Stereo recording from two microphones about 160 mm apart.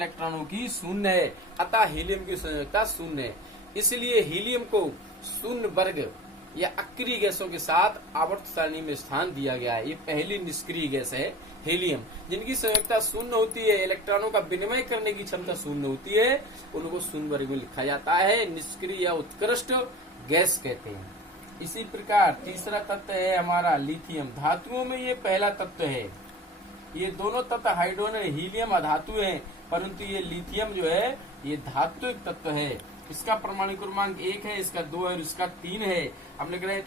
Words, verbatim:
इलेक्ट्रॉनों की शून्य है, अतः हीलियम की संयोजकता शून्य है। इसलिए हीलियम को शून्य वर्ग या अक्रिय गैसों के साथ आवर्त सारणी में स्थान दिया गया है। ये पहली निष्क्रिय गैस है हीलियम, जिनकी संयोजकता शून्य होती है, इलेक्ट्रॉनों का विनिमय करने की क्षमता शून्य होती है, उनको शून्य वर्ग में लिखा जाता है, निष्क्रिय या उत्कृष्ट गैस कहते हैं। इसी प्रकार तीसरा तत्व है हमारा लिथियम। धातुओं में ये पहला तत्व है। ये दोनों तत्व हाइड्रोजन हीलियम अधातु हैं, परंतु ये लिथियम जो है ये धात्विक तत्व है। इसका परमाणु क्रमांक एक है, इसका दो है और इसका तीन है। हम लिख रहे हैं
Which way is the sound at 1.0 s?
20° right (ahead or behind).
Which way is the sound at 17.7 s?
25° right (ahead or behind).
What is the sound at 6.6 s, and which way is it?
Speech, 25° right (ahead or behind).